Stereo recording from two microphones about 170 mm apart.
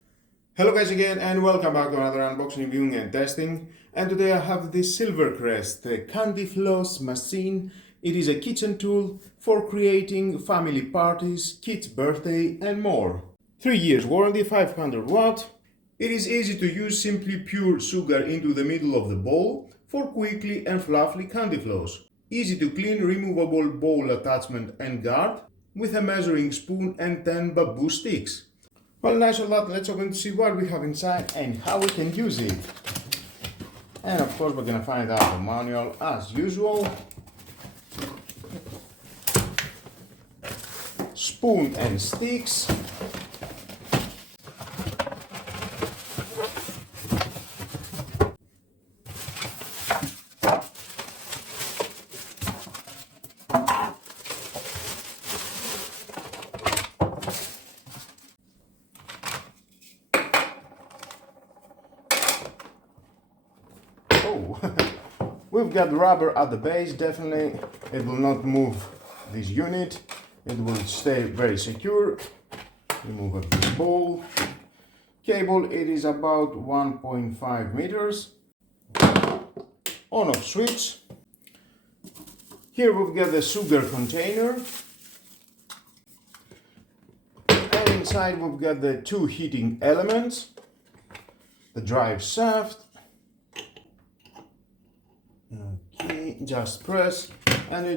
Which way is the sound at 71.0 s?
20° left (ahead or behind).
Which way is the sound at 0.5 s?
50° left (ahead or behind).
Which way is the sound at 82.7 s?
20° left (ahead or behind).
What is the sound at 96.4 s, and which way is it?
Speech, 40° left (ahead or behind).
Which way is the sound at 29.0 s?
45° left (ahead or behind).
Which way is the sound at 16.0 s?
70° left (ahead or behind).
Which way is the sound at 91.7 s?
25° left (ahead or behind).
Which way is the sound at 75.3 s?
35° left (ahead or behind).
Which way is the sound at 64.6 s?
15° left (ahead or behind).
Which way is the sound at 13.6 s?
50° left (ahead or behind).